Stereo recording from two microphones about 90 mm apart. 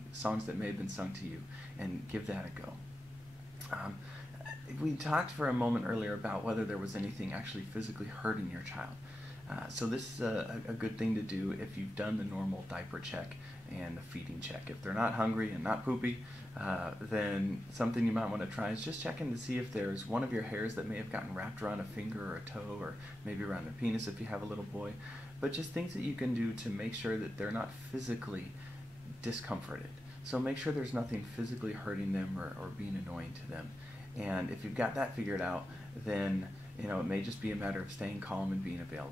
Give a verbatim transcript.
songs that may have been sung to you, and give that a go. Um, we talked for a moment earlier about whether there was anything actually physically hurting your child. Uh, so this is a, a good thing to do if you've done the normal diaper check and the feeding check. If they're not hungry and not poopy, uh, then something you might want to try is just checking to see if there's one of your hairs that may have gotten wrapped around a finger or a toe, or maybe around their penis if you have a little boy. But just things that you can do to make sure that they're not physically discomforted. So make sure there's nothing physically hurting them or, or being annoying to them. And if you've got that figured out, then you know it may just be a matter of staying calm and being available.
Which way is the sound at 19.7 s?
10° right (ahead or behind).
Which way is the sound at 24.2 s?
15° right (ahead or behind).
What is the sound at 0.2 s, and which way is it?
Speech, 15° right (ahead or behind).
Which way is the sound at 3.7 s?
10° right (ahead or behind).